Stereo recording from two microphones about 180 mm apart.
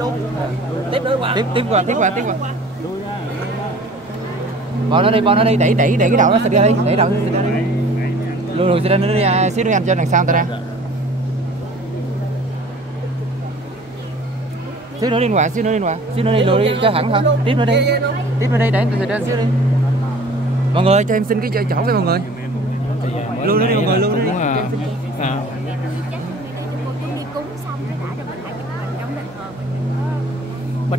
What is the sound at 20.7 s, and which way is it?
Speech, 35° right (ahead or behind).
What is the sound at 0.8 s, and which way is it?
Speech, 30° right (ahead or behind).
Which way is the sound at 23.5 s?
55° right (ahead or behind).